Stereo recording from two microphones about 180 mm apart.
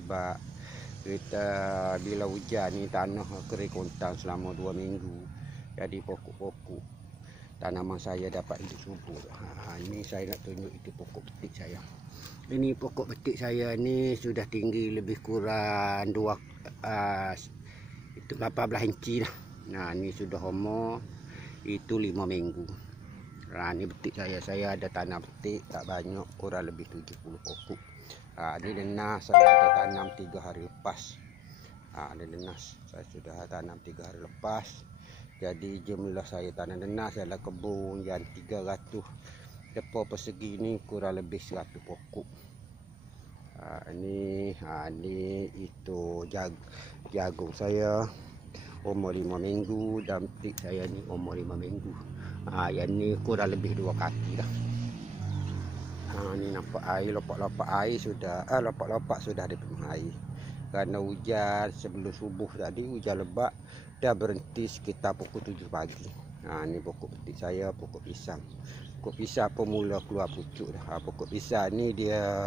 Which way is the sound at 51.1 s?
5° left (ahead or behind).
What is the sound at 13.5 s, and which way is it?
Speech, centre (ahead or behind).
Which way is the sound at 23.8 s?
20° right (ahead or behind).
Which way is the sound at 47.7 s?
25° right (ahead or behind).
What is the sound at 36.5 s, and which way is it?
Speech, centre (ahead or behind).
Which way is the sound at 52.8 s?
20° right (ahead or behind).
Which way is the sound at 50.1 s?
20° right (ahead or behind).